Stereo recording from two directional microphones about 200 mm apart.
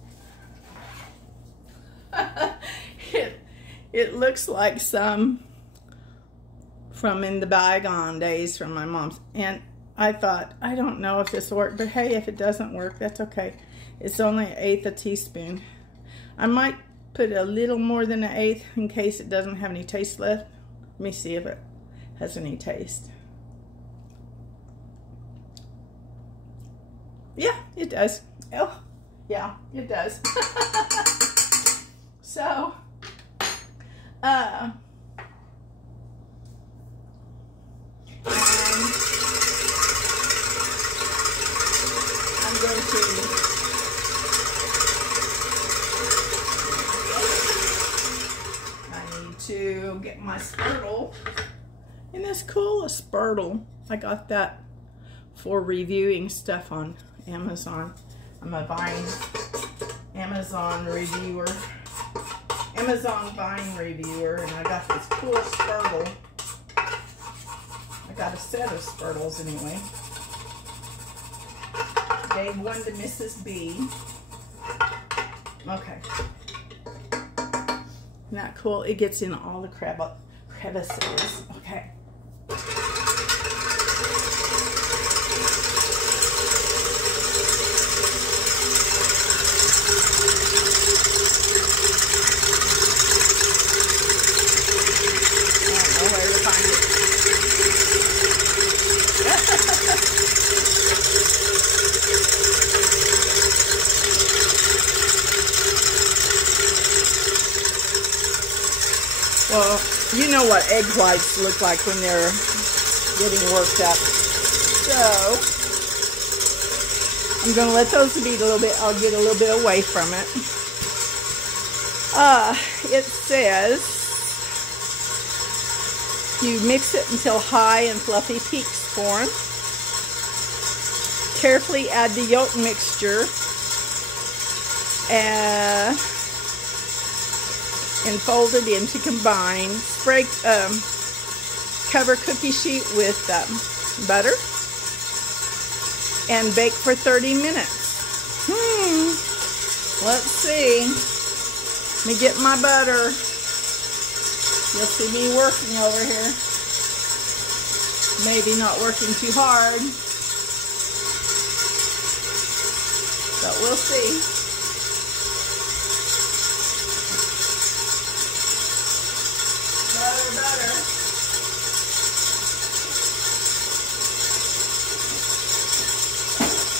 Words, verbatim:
it, it looks like some from in the bygone days from my mom's. And I thought, I don't know if this worked, but hey, if it doesn't work, that's okay. It's only an eighth a teaspoon. I might put a little more than an eighth in case it doesn't have any taste left. Let me see if it has any taste. Yeah, it does. Oh, yeah, it does. So, uh, and I'm going to to get my Spurtle. Isn't this cool? A Spurtle. I got that for reviewing stuff on Amazon. I'm a Vine Amazon reviewer. Amazon Vine reviewer, and I got this cool Spurtle. I got a set of Spurtles anyway. Gave one to Missus B. Okay. Isn't that cool? It gets in all the crevices. Okay. I don't know where to find it. Well, you know what egg whites look like when they're getting worked up. So, I'm going to let those beat a little bit. I'll get a little bit away from it. Uh, it says, you mix it until high and fluffy peaks form. Carefully add the yolk mixture. And... and fold it in to combine. Spray, um, cover cookie sheet with um, butter and bake for thirty minutes. Hmm. Let's see. Let me get my butter. You'll see me working over here. Maybe not working too hard, but we'll see. Butter, butter.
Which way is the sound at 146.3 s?
5° left (ahead or behind).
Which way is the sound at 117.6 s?
10° right (ahead or behind).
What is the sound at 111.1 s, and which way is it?
Speech, 20° left (ahead or behind).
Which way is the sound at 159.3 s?
30° left (ahead or behind).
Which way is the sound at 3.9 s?
10° left (ahead or behind).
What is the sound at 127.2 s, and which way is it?
Speech, centre (ahead or behind).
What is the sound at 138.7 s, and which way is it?
Speech, 5° left (ahead or behind).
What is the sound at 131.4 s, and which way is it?
Speech, centre (ahead or behind).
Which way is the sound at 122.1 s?
5° right (ahead or behind).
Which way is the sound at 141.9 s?
5° left (ahead or behind).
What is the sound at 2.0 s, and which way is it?
Chuckle, centre (ahead or behind).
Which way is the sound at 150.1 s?
Centre (ahead or behind).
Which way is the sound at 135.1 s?
Centre (ahead or behind).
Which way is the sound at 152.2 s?
15° left (ahead or behind).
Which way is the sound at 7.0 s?
25° left (ahead or behind).